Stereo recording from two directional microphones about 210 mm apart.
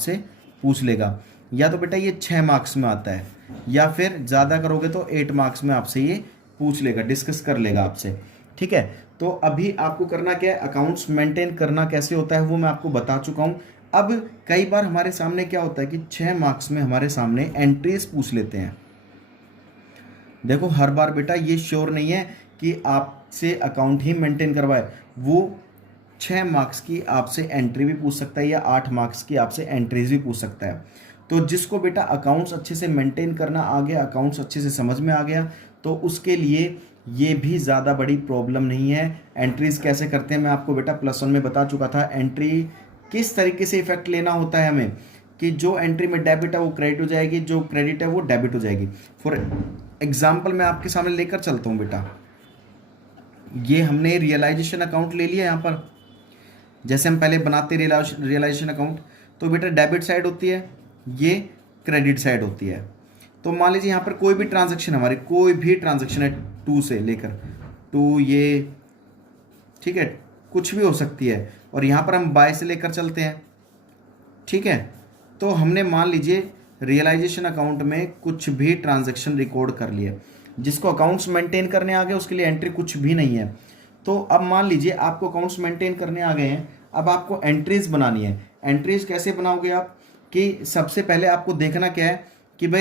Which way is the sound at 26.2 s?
50° right (ahead or behind).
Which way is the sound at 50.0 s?
50° right (ahead or behind).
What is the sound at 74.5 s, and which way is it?
A man's voice, 50° right (ahead or behind).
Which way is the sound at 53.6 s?
50° right (ahead or behind).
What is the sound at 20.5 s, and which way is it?
Speech, 50° right (ahead or behind).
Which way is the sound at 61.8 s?
50° right (ahead or behind).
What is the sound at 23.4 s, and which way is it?
Speech, 40° right (ahead or behind).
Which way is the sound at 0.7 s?
50° right (ahead or behind).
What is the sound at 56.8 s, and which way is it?
Speech, 50° right (ahead or behind).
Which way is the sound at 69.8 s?
50° right (ahead or behind).